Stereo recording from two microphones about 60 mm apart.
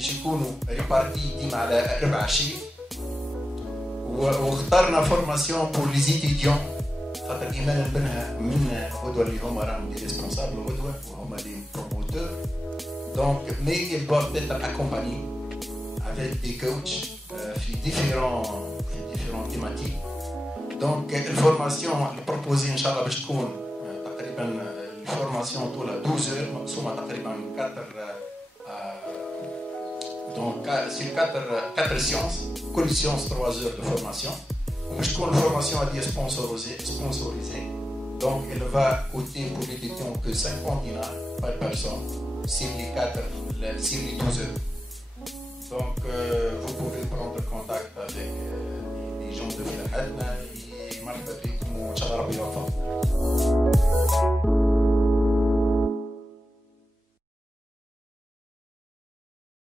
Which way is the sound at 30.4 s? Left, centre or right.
Centre.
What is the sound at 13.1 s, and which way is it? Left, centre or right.
Speech, centre.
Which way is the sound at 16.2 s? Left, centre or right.
Centre.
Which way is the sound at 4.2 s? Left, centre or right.
Centre.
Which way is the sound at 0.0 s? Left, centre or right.
Centre.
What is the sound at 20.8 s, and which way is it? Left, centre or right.
Speech, centre.